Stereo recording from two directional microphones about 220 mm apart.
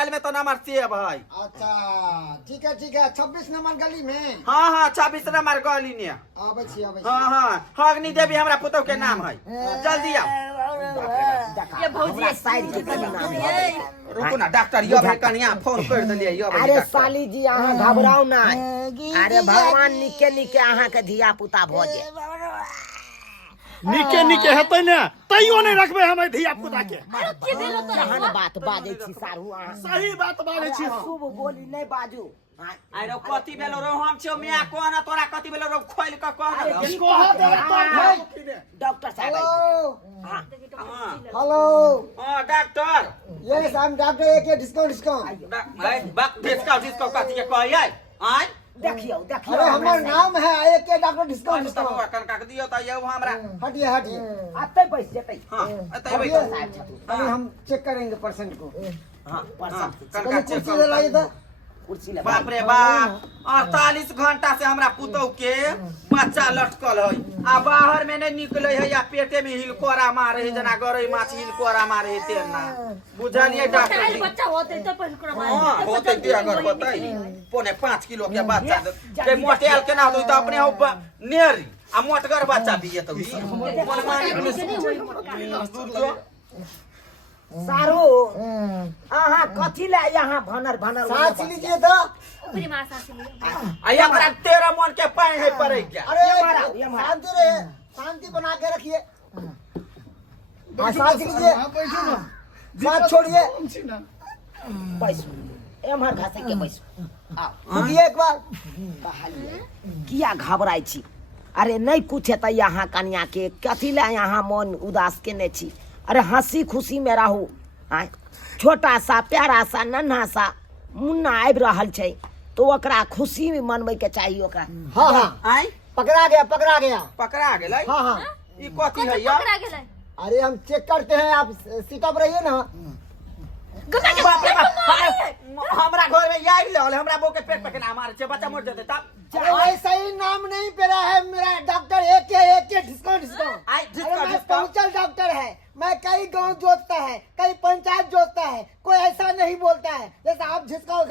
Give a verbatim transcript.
में तो number C है भाई। अच्छा ठीक है ठीक है छब्बीस नंबर गली में। हाँ हाँ छब्बीस नंबर गली में। हाँ हाँ हगनी देवी हमारा पुतौ के नाम है। जल्दी आओ। ये भौजी साइड के नाम है। रुको ना डॉक्टर यो भाई कन्या फोन कर दिलिए यो। अरे साली जी अहाँ घबराओ ना। अरे भगवान निके निके अहाँ के धिया पुता भोजे। निके निके हेतै ने तइयो नै रखबे हम धिया पुता के। अरे की भेलो तोरा बात बाजै छी सारू अहाँ। सही बात बाजै छी हम। शुभ बोली नै बाजू। अरे कथि भेलो रो हम छौ मिया कोना तोरा कथि भेलो रो खोल के कह दे। कह दे डॉक्टर साहब। हां हेलो हां doctor. Yes I am doctor AK discount discount. भाई बक डिस्काउंट डिस्काउंट कथि के कहै आय देखियो देखियो। अरे हमर नाम है एके डॉक्टर डिस्काउंट डिस्काउंट कनका के दियो त ये हमरा हटिए हटिए आते पैसे देतै। हां एतै बैठ साहब छथु अभी हम चेक करेंगे पेशेंट को। हां पेशेंट कनका चेक कर लाइए त कुर्सी ले। बाप रे बाप अड़तालीस घंटा से हमरा पुतौ के बच्चा लटकल है आ बाहर में नहीं निकले है या पेटे में हिलकोरा मारे है जना गरई माछ हिलकोरा मारे है तेना बुझलिए डॉक्टर जी। बच्चा होते तो हिलकोरा मारे। हां होते के अगर बताई पौने पाँच किलो के बच्चा के मोटेल के ना होई त अपने हो नेरी आ मोटगर बच्चा दिए तो कोन माने सारो आहा कथि ले यहाँ भनर भनर सांस लीजिए तो ऊपरी मां सांस लीजिए। आया हमरा तेरा मन के पाए है पड़े क्या। अरे शांति रहे शांति बना के रखिए। सांस लीजिए सांस छोड़िए बैसो एमहर घासे के बैसो। आओ ये एक बार किया घबराई छी। अरे नहीं कुछ है त यहाँ कन्या के कथि ले यहाँ मन उदास के ने छी। अरे हंसी खुशी में रहू। आय छोटा सा प्यारा सा नन्हा सा मुन्ना आबि रहल छै तो ओकरा खुशी में मनबै के चाहिए ओकरा। हां हां आय पकड़ा गया पकड़ा गया पकड़ा गेलै। हां हां ई कथि है यार पकड़ा गेलै। अरे हम चेक करते हैं आप सीट अप रहिए ना। बाप रे बाप हमरा घर में आइ ले हमरा बो के पेट पे केना मारे छै बच्चा मर जेतै तब। ऐसा ही नाम नहीं पेरा है मेरा डॉक्टर एके एके डिस्काउंट डिस्काउंट। आई डिस्काउंट डिस्काउंट डॉक्टर है। मैं कई गांव जोतता है कई पंचायत जोतता है कोई ऐसा नहीं बोलता है जैसा आप जिसका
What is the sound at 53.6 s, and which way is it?
Speech, 15° left (ahead or behind).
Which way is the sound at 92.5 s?
Centre (ahead or behind).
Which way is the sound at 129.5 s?
5° left (ahead or behind).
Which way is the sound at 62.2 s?
Centre (ahead or behind).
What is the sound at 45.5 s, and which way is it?
A man's voice, centre (ahead or behind).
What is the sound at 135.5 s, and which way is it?
A woman's voice, 10° left (ahead or behind).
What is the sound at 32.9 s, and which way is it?
A man's voice, centre (ahead or behind).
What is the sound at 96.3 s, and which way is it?
A man's voice, 35° left (ahead or behind).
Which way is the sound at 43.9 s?
15° left (ahead or behind).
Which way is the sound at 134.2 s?
10° left (ahead or behind).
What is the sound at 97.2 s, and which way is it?
A woman's voice, 15° left (ahead or behind).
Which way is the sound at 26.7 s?
15° right (ahead or behind).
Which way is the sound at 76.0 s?
Centre (ahead or behind).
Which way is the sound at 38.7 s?
Centre (ahead or behind).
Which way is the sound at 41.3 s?
15° left (ahead or behind).